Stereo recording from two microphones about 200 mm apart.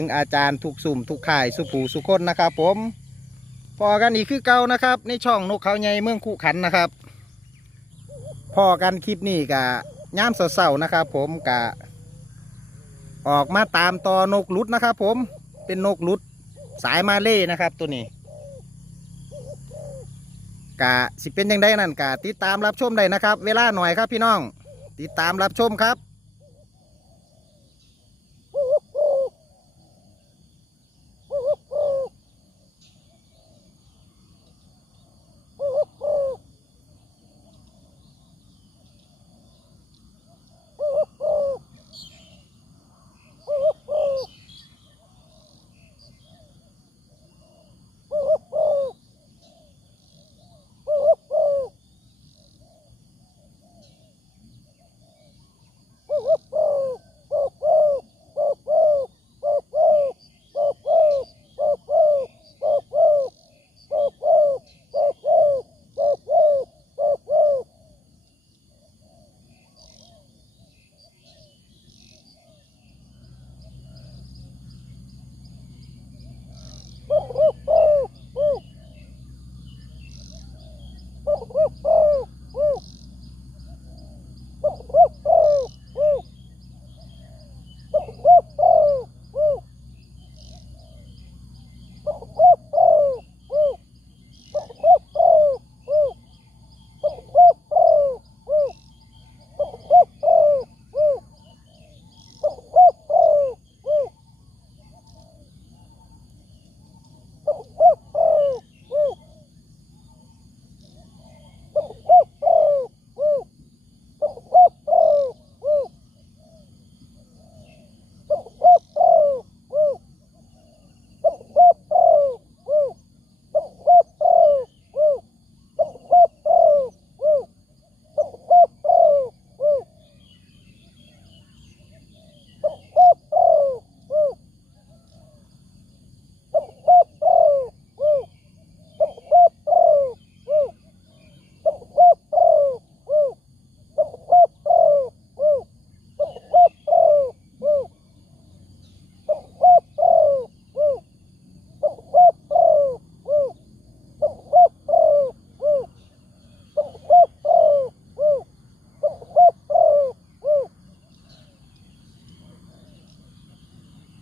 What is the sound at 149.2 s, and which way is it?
Bird, 10° right (ahead or behind).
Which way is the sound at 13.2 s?
10° right (ahead or behind).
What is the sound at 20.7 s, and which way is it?
Speech, 15° right (ahead or behind).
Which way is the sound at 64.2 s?
15° right (ahead or behind).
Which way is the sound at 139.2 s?
10° right (ahead or behind).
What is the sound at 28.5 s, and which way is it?
Owl, 20° right (ahead or behind).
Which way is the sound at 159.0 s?
10° right (ahead or behind).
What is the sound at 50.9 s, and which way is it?
Owl, 20° right (ahead or behind).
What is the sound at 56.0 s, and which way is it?
Owl, 10° right (ahead or behind).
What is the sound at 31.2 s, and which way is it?
Owl, 20° right (ahead or behind).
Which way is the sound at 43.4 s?
20° right (ahead or behind).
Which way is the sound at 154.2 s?
10° right (ahead or behind).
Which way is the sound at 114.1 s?
10° right (ahead or behind).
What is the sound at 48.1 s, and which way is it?
Owl, 20° right (ahead or behind).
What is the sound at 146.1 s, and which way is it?
Owl, 10° right (ahead or behind).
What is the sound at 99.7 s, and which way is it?
Owl, 15° right (ahead or behind).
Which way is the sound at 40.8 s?
20° right (ahead or behind).